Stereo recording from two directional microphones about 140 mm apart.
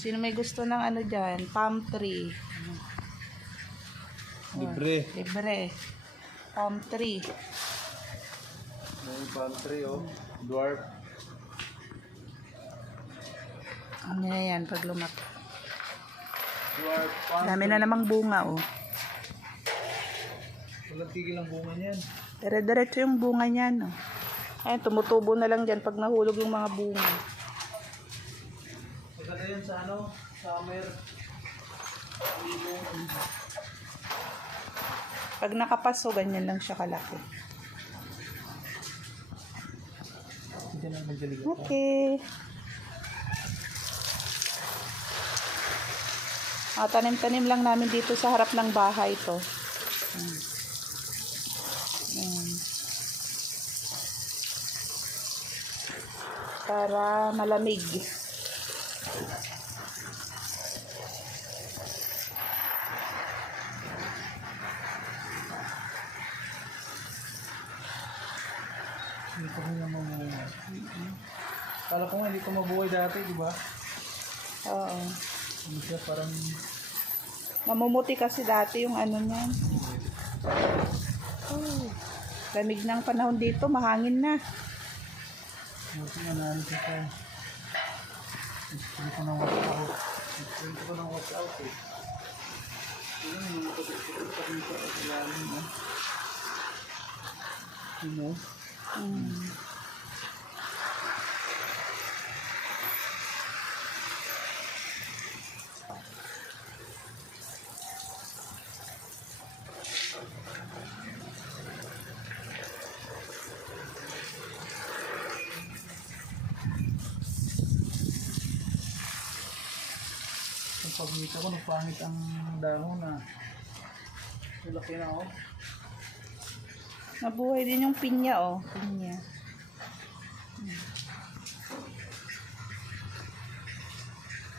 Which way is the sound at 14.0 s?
25° right (ahead or behind).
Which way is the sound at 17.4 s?
20° right (ahead or behind).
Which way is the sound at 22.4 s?
20° right (ahead or behind).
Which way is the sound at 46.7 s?
10° right (ahead or behind).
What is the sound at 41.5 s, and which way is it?
Speech, 20° right (ahead or behind).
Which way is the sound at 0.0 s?
Centre (ahead or behind).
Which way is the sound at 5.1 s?
5° right (ahead or behind).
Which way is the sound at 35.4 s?
15° right (ahead or behind).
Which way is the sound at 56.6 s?
10° right (ahead or behind).